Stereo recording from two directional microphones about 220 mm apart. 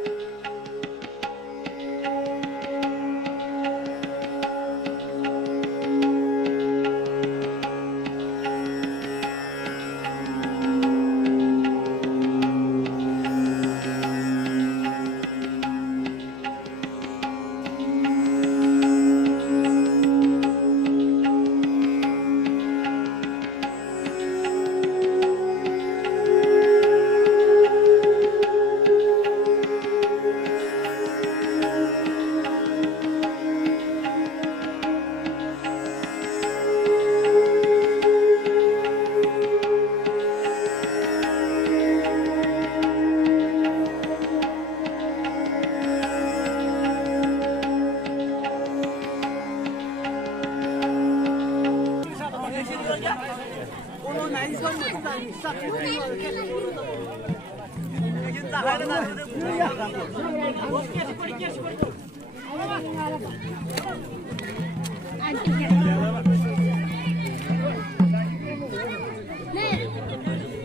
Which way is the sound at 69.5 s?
45° left (ahead or behind).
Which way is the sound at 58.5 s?
10° left (ahead or behind).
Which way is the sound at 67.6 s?
50° right (ahead or behind).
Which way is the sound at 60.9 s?
30° right (ahead or behind).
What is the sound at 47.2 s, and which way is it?
Music, centre (ahead or behind).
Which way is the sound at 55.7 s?
40° left (ahead or behind).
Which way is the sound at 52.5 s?
25° left (ahead or behind).